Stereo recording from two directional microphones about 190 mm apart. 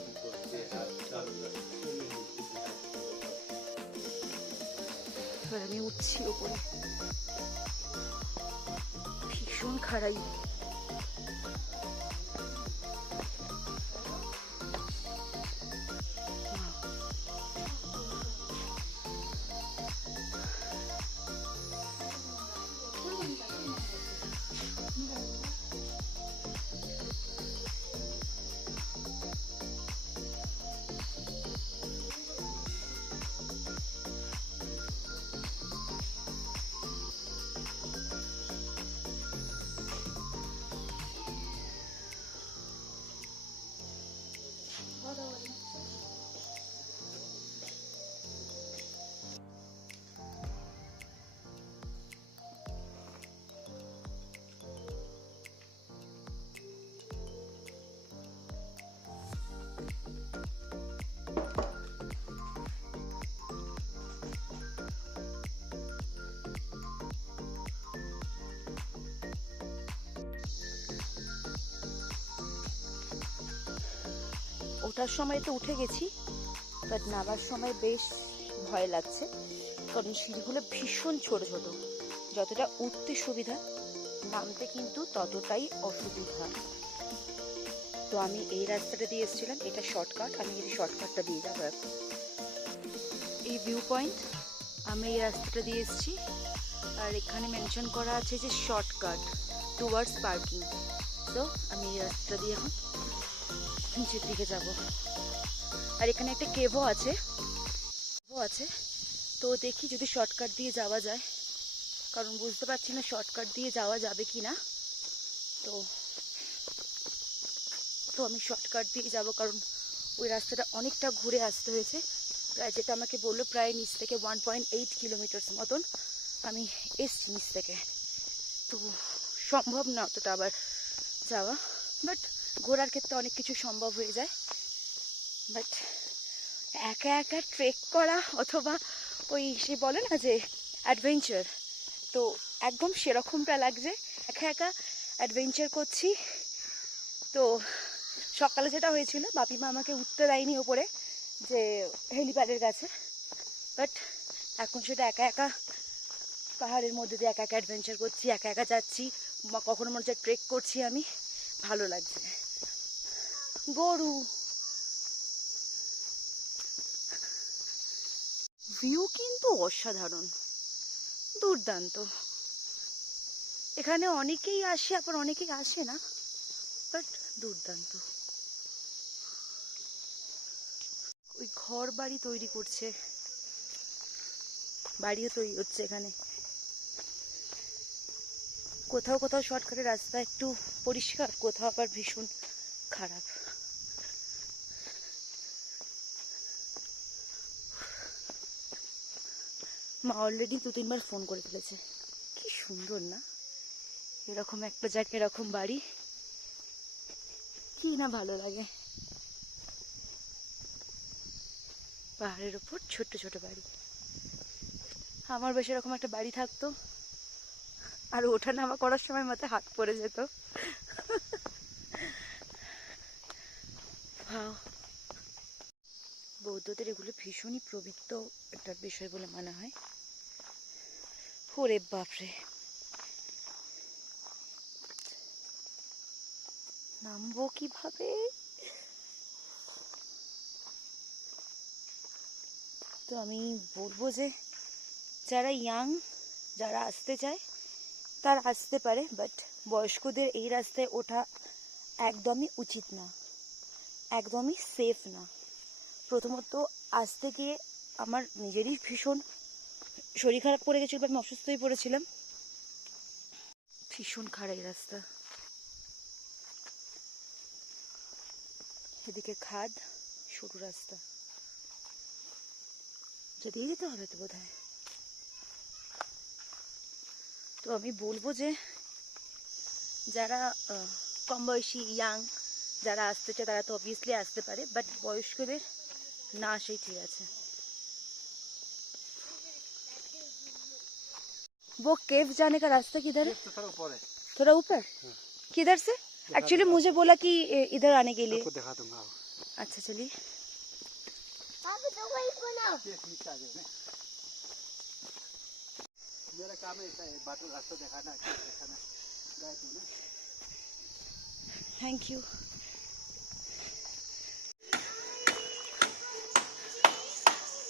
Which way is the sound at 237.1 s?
10° right (ahead or behind).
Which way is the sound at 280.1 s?
Centre (ahead or behind).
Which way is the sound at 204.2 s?
5° left (ahead or behind).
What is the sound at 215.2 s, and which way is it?
Cricket, 5° right (ahead or behind).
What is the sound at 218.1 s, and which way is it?
Speech, 15° left (ahead or behind).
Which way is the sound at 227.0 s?
10° left (ahead or behind).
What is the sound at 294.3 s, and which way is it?
Speech, 30° left (ahead or behind).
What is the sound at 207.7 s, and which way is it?
Speech, 20° left (ahead or behind).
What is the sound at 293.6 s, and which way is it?
Speech, 10° left (ahead or behind).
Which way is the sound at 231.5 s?
Centre (ahead or behind).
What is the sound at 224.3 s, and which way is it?
Speech, centre (ahead or behind).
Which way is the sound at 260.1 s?
40° right (ahead or behind).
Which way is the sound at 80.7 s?
5° left (ahead or behind).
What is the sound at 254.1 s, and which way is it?
Cricket, 15° right (ahead or behind).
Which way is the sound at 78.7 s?
5° left (ahead or behind).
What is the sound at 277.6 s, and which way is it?
Cricket, centre (ahead or behind).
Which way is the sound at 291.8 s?
15° left (ahead or behind).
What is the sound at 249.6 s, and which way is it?
Cricket, 10° right (ahead or behind).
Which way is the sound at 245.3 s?
5° right (ahead or behind).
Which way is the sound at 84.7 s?
Centre (ahead or behind).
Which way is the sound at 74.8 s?
5° left (ahead or behind).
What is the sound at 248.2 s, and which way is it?
Cricket, 15° right (ahead or behind).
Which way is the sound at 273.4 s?
20° right (ahead or behind).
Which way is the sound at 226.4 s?
Centre (ahead or behind).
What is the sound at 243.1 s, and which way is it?
Speech, 20° right (ahead or behind).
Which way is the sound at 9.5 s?
5° left (ahead or behind).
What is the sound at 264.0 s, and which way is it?
Speech, centre (ahead or behind).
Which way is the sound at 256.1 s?
15° right (ahead or behind).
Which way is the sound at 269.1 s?
15° left (ahead or behind).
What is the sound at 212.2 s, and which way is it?
Cricket, centre (ahead or behind).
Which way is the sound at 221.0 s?
20° left (ahead or behind).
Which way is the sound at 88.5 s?
Centre (ahead or behind).